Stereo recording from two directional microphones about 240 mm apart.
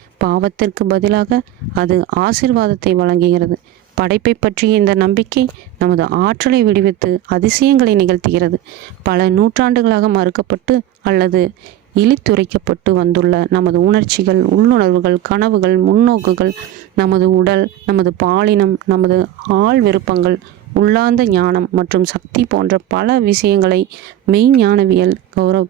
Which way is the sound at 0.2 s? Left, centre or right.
Right.